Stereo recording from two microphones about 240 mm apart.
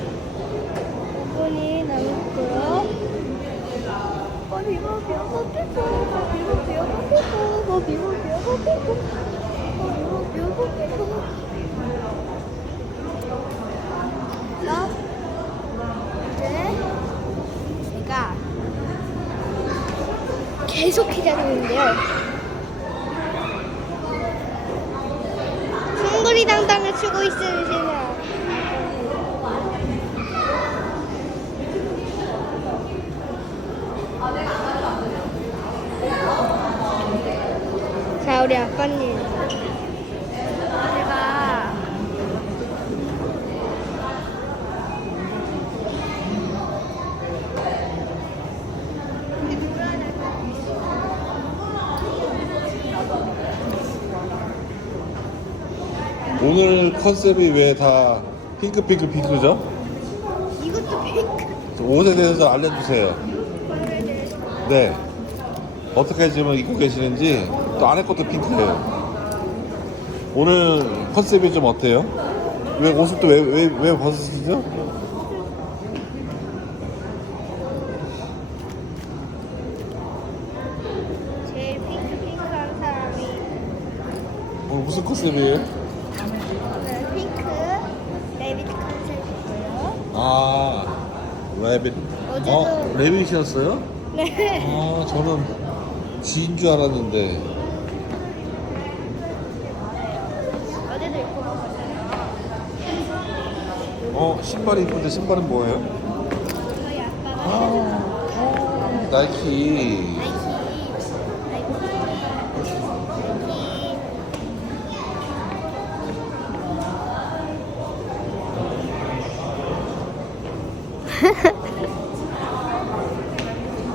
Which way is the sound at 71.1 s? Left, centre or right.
Centre.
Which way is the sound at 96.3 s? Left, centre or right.
Centre.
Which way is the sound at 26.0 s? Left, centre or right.
Centre.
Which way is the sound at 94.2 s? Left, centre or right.
Centre.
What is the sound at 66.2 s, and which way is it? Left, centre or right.
A man's voice, centre.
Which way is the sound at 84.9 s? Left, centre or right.
Centre.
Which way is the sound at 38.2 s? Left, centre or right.
Centre.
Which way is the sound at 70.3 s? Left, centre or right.
Centre.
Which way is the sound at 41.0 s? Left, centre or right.
Centre.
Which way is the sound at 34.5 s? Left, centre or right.
Centre.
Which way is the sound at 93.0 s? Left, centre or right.
Centre.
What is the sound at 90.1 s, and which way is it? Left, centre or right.
Mantra, centre.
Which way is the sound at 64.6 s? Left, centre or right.
Centre.